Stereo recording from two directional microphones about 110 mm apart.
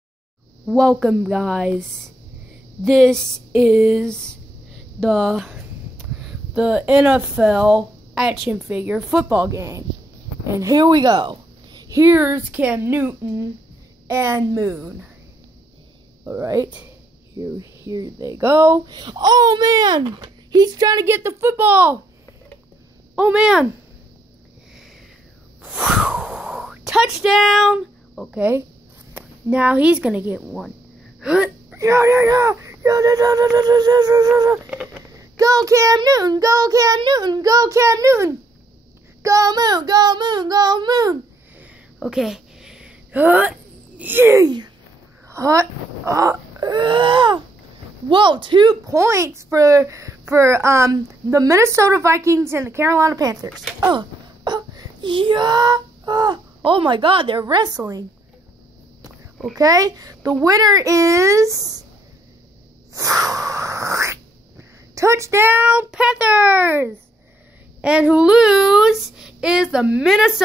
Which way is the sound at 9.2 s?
20° right (ahead or behind).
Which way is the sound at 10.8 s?
40° right (ahead or behind).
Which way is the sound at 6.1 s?
10° right (ahead or behind).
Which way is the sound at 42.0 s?
5° right (ahead or behind).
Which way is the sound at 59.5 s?
35° right (ahead or behind).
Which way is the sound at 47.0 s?
50° right (ahead or behind).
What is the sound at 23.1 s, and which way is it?
Speech, 10° right (ahead or behind).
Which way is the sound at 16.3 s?
30° right (ahead or behind).